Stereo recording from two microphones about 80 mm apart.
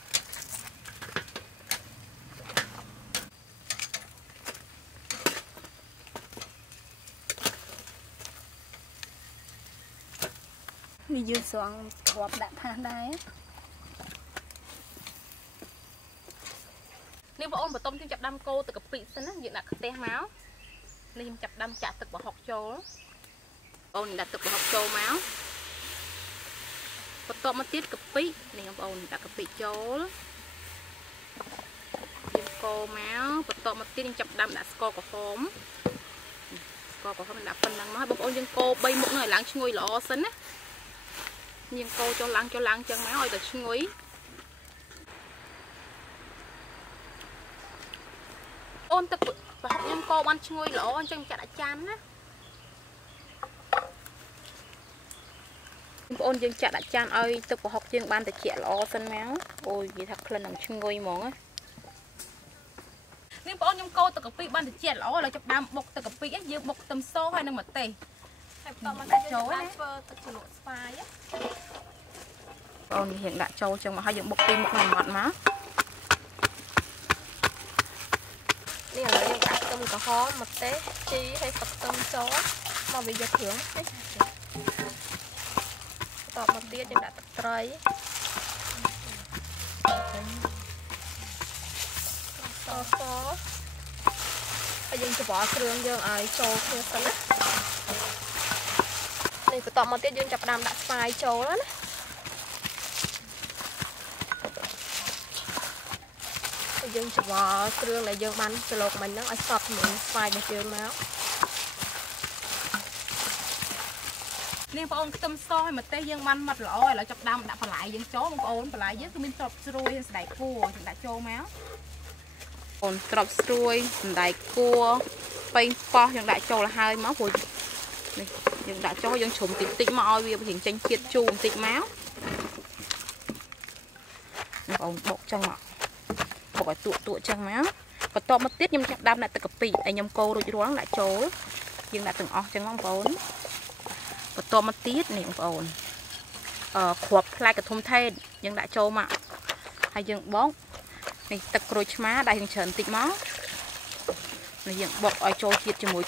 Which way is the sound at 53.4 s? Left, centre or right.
Left.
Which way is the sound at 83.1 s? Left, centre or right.
Centre.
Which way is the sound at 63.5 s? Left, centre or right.
Centre.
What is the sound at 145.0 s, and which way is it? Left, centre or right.
Speech, right.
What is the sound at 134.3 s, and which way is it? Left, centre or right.
Speech, centre.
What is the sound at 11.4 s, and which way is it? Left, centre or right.
Speech, left.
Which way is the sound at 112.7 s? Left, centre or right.
Centre.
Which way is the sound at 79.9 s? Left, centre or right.
Centre.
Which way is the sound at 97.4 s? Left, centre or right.
Centre.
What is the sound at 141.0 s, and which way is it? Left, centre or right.
Speech, right.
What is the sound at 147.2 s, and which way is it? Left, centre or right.
Speech, centre.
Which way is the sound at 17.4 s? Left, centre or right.
Centre.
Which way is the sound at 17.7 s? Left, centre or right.
Centre.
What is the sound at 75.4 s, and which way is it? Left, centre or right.
Chop, centre.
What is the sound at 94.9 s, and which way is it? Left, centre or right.
Speech, centre.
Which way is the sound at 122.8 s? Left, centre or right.
Centre.